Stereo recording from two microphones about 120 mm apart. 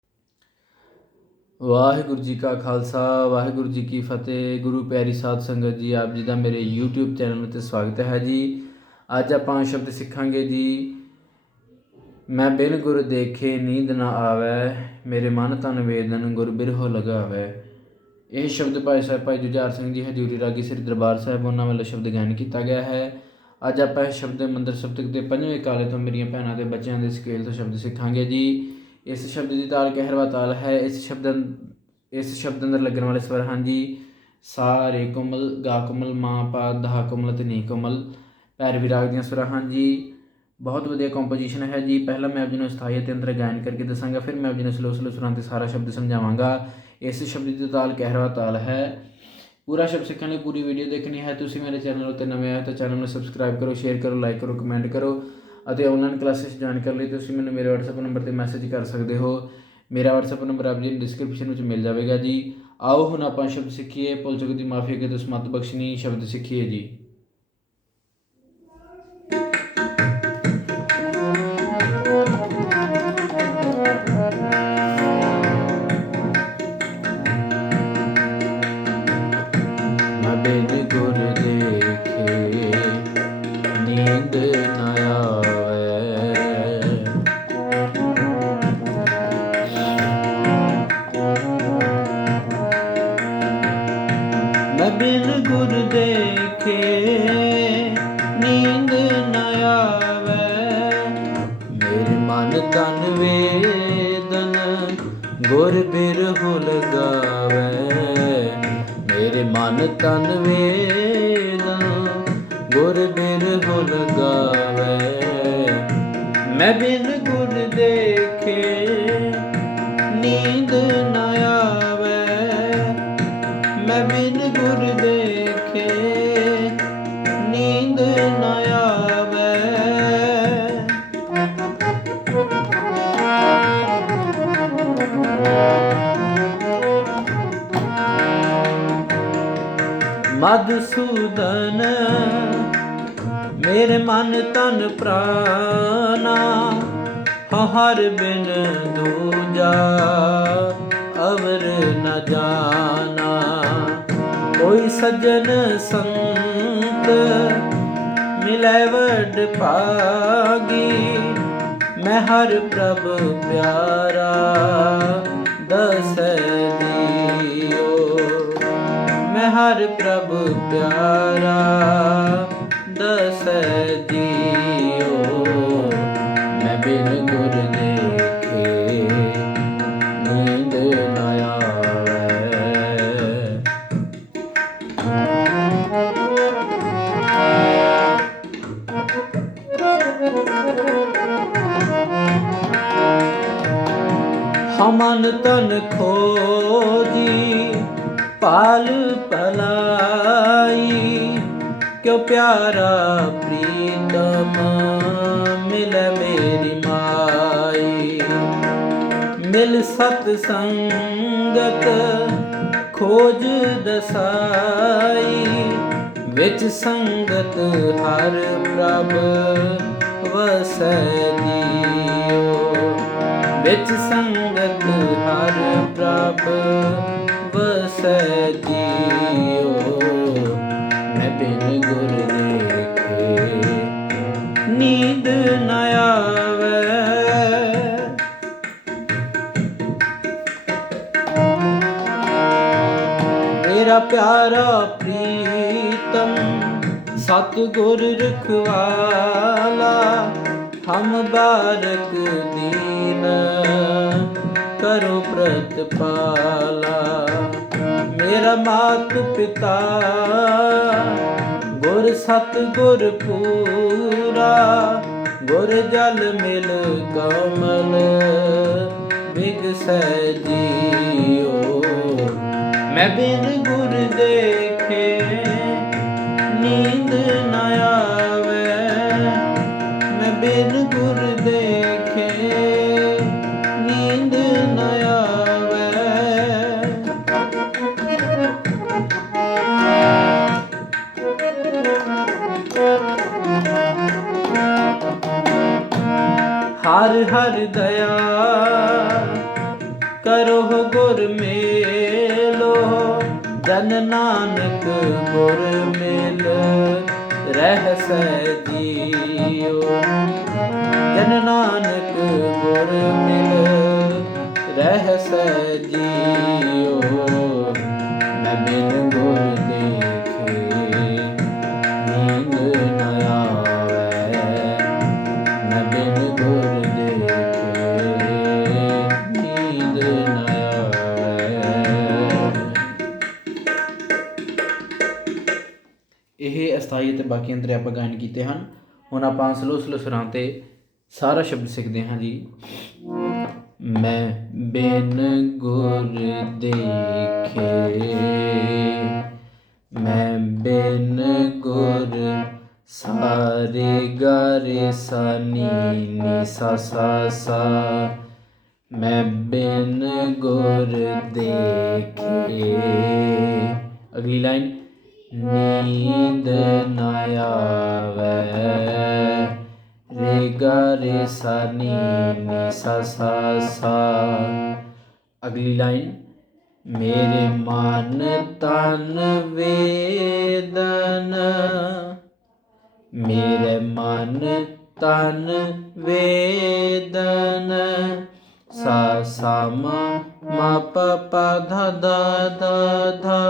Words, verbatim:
ਵਾਹਿਗੁਰੂ ਜੀ ਕਾ ਖਾਲਸਾ ਵਾਹਿਗੁਰੂ ਜੀ ਕੀ ਫਤਿਹ। ਗੁਰੂ ਪਿਆਰੀ ਸਾਧ ਸੰਗਤ ਜੀ, ਆਪ ਜੀ ਦਾ ਮੇਰੇ YouTube ਚੈਨਲ ਉੱਤੇ ਸਵਾਗਤ ਹੈ ਜੀ। ਅੱਜ ਆਪਾਂ ਸ਼ਬਦ ਸਿੱਖਾਂਗੇ ਜੀ। ਮੈਂ ਬਿਨ ਗੁਰ ਦੇਖੇ ਨੀਂਦ ਨਾ ਆਵੈ, ਮੇਰੇ ਮਨ ਤਨ ਵੇਦਨ ਗੁਰ ਬਿਰਹੋ ਲਗਾਵੈ। ਇਹ ਸ਼ਬਦ ਭਾਈ ਸਾਹਿਬ ਭਾਈ ਜੁਝਾਰ ਸਿੰਘ ਜੀ ਹਜ਼ੂਰੀ ਰਾਗੀ ਸ੍ਰੀ ਦਰਬਾਰ ਸਾਹਿਬ ਉਹਨਾਂ ਵੱਲੋਂ ਸ਼ਬਦ ਗਾਇਨ ਕੀਤਾ ਗਿਆ ਹੈ। ਅੱਜ ਆਪਾਂ ਇਹ ਸ਼ਬਦ ਮੰਦਰ ਸਪਤਕ ਦੇ ਪੰਜਵੇਂ ਕਾਲੇ ਤੋਂ ਮੇਰੀਆਂ ਭੈਣਾਂ ਤੇ ਬੱਚਿਆਂ ਦੇ ਸਕੇਲ ਤੋਂ ਸ਼ਬਦ ਸਿੱਖਾਂਗੇ ਜੀ। ਇਸ ਸ਼ਬਦ ਦੀ ਤਾਲ ਕਹਿਰਵਾ ਤਾਲ ਹੈ। ਇਸ ਸ਼ਬਦ ਇਸ ਸ਼ਬਦ ਅੰਦਰ ਲੱਗਣ ਵਾਲੇ ਸਵਰ ਹਨ ਜੀ ਸਾ ਰੇ ਕੋਮਲ, ਗਾ ਕੋਮਲ, ਮਾਂ ਪਾ, ਦਾ ਕੋਮਲ ਅਤੇ ਨੀ ਕੋਮਲ। ਭੈਰਵੀ ਰਾਗ ਦੀਆਂ ਸੁਰਾਂ ਹਨ ਜੀ। ਬਹੁਤ ਵਧੀਆ ਕੰਪੋਜੀਸ਼ਨ ਹੈ ਜੀ। ਪਹਿਲਾਂ ਮੈਂ ਆਪ ਜੀ ਨੂੰ ਸਥਾਈ ਅਤੇ ਅੰਤਰ ਗਾਇਨ ਕਰਕੇ ਦੱਸਾਂਗਾ, ਫਿਰ ਮੈਂ ਆਪ ਜੀ ਨੂੰ ਸਲੋ ਸਲੋ ਸੁਰਾਂ 'ਤੇ ਸਾਰਾ ਸ਼ਬਦ ਸਮਝਾਵਾਂਗਾ। ਇਸ ਸ਼ਬਦ ਦੀ ਤਾਲ ਕਹਿਰਵਾ ਤਾਲ ਹੈ। ਪੂਰਾ ਸ਼ਬਦ ਸਿੱਖਣ ਲਈ ਪੂਰੀ ਵੀਡੀਓ ਦੇਖਣੀ ਹੈ। ਤੁਸੀਂ ਮੇਰੇ ਚੈਨਲ ਉੱਤੇ ਨਵੇਂ ਆਏ ਤਾਂ ਚੈਨਲ ਨੂੰ ਸਬਸਕ੍ਰਾਈਬ ਕਰੋ, ਸ਼ੇਅਰ ਕਰੋ, ਲਾਈਕ ਕਰੋ, ਕਮੈਂਟ ਕਰੋ ਅਤੇ ਆਨਲਾਈਨ ਕਲਾਸਿਸ ਜੁਆਇਨ ਕਰਨ ਲਈ ਤੁਸੀਂ ਮੈਨੂੰ ਮੇਰੇ WhatsApp ਨੰਬਰ 'ਤੇ ਮੈਸੇਜ ਕਰ ਸਕਦੇ ਹੋ। ਮੇਰਾ WhatsApp ਨੰਬਰ ਆਪ ਜੀ ਨੂੰ ਡਿਸਕ੍ਰਿਪਸ਼ਨ ਵਿੱਚ ਮਿਲ ਜਾਵੇਗਾ ਜੀ। ਆਓ ਹੁਣ ਆਪਾਂ ਸ਼ਬਦ ਸਿੱਖੀਏ। ਭੁੱਲ ਚੁੱਕ ਦੀ ਮਾਫੀ ਅੱਗੇ ਤੋਂ ਸਮੱਤ ਬਖਸ਼ਣੀ। ਸ਼ਬਦ ਸਿੱਖੀਏ ਜੀ। ਮੈਂ ਬਿਨ ਗੁਰ ਦੇਖੇ ਨੀਂਦ ਨਾ ਆਵੈ, ਮੈਂ ਬਿਨ ਗੁਰ ਦੇਖੇ ਨੀਂਦ ਨਾ ਆਵੈ, ਮੇਰੇ ਮਨ ਤਨ ਵੇਦਨ ਗੁਰ ਬਿਰਹੋ ਲਗਾਵੈ, ਮੇਰੇ ਮਨ ਤਨ ਵੇਦਨ ਗੁਰ ਬਿਰਹੋ ਲਗਾਵੈ। ਮੈਂ ਬਿਨ ਗੁਰ ਦੇਖੇ ਨੀਂਦ ਨਾ ਆਵੈ, ਮੈਂ ਬਿਨ ਗੁਰ ਦੇਖੇ ਨੀਂਦ ਨਾ ਆਵੈ। ਮਧੂਸੂਦਨ ਮੇਰੇ ਮਨ ਤਨ ਪ੍ਰਾਨਾ, ਹਰ ਬਿਨ ਦੂਜਾ ਅਵਰ ਨ ਜਾਨਾ। ਕੋਈ ਸੱਜਣ ਸੰਤ ਮਿਲੈ ਵਡ ਭਾਗੀ, ਮੈਂ ਹਰ ਪ੍ਰਭ ਪਿਆਰਾ ਦਸੈ ਦਿਓ, ਮੈਂ ਹਰ ਪ੍ਰਭ ਪਿਆਰਾ ਦਸੈ ਦਿਓ। ਮੈਂ ਬਿਨ ਗੁਰ ਦੇਖੇ ਨੀਂਦ ਨਾ ਆਵੈ। ਮਨ ਤਨ ਖੋਜੀ पाल पलाई क्यों प्यारा प्रीतम मिले मेरी माई। मिल सतसंगत खोज दसाई विच संगत हर प्रभ वसै जियो। विच संगत हर प्रभ वसै जियो। मैं बिन गुर देखे नींद न आवे। मेरा प्यारा प्रीतम सतगुर रखवाला हम बारक दीन करो प्रतिपाला। मेरा मात पिता गुर सतगुर पूरा गुर जल मिल कमल विगसै जियो। मैं बिन गुर देखे नींद न आवे। मैं बिन गुर देखे नींद न आवे। हर हर दया करो गुर मेलो। जन नानक गुर मेल रहसै जियो। जन नानक गुर मिल रहसै जियो। मैं बिन गुर देखे नींद न आवे। मैं बिन गुर देखे नींद न आवे। ਇਹ ਅਸਥਾਈ ਅਤੇ ਬਾਕੀ ਅੰਤਰੇ ਆਪਾਂ ਗਾਇਨ ਕੀਤੇ ਹਨ। ਹੁਣ ਆਪਾਂ ਸਲੋ ਸਲੋ ਸੁਰਾਂ ਤੇ ਸਾਰਾ ਸ਼ਬਦ ਸਿੱਖਦੇ ਹਾਂ ਜੀ। ਮੈਂ ਬਿਨ ਗੁਰ ਦੇਖੇ ਮੈਂ ਬਿਨ ਗੁਰ ਸਾਰੇ ਗਾਰੇ ਸਾ ਨੀ ਨੀ ਸਾ ਸਾ ਸਾ। ਮੈਂ ਬਿਨ ਗੁਰ ਦੇਖੇ। ਅਗਲੀ ਲਾਈਨ नींद न आवे रे गा रे सा नी नी सा सा सा। अगली लाइन मेरे मन तन वेदन मेरे मन तन वेदन सा सा मा मा पा पा धा धा धा धा।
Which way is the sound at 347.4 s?
40° left (ahead or behind).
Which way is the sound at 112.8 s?
25° left (ahead or behind).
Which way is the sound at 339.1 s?
25° left (ahead or behind).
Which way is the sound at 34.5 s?
65° left (ahead or behind).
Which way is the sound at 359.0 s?
35° left (ahead or behind).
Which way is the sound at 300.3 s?
15° left (ahead or behind).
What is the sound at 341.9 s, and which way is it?
Speech, 60° left (ahead or behind).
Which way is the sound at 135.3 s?
10° left (ahead or behind).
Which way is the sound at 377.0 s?
30° left (ahead or behind).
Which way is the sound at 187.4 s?
Centre (ahead or behind).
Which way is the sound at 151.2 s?
20° left (ahead or behind).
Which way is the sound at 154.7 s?
20° left (ahead or behind).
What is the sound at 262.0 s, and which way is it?
Music, 20° left (ahead or behind).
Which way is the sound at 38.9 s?
25° left (ahead or behind).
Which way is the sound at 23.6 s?
35° left (ahead or behind).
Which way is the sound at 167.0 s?
30° left (ahead or behind).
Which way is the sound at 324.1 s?
25° left (ahead or behind).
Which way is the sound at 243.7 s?
30° left (ahead or behind).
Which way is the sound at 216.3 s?
25° left (ahead or behind).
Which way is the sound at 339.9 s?
5° left (ahead or behind).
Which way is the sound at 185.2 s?
5° left (ahead or behind).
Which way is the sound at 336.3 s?
75° left (ahead or behind).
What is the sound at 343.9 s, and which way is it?
Mantra, 40° left (ahead or behind).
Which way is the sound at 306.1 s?
20° left (ahead or behind).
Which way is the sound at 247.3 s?
45° left (ahead or behind).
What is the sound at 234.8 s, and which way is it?
Music, 10° left (ahead or behind).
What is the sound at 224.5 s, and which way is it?
Music, 10° left (ahead or behind).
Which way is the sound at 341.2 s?
40° right (ahead or behind).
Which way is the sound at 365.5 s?
30° left (ahead or behind).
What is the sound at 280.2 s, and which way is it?
Music, 30° left (ahead or behind).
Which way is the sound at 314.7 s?
30° left (ahead or behind).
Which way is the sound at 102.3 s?
30° left (ahead or behind).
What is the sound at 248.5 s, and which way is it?
Music, 20° left (ahead or behind).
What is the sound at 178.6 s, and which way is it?
Music, 30° left (ahead or behind).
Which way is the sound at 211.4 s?
15° left (ahead or behind).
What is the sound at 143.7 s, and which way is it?
Music, 25° left (ahead or behind).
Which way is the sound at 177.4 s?
15° left (ahead or behind).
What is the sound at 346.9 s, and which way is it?
A man's voice, 30° left (ahead or behind).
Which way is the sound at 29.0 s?
30° left (ahead or behind).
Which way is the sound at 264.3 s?
10° left (ahead or behind).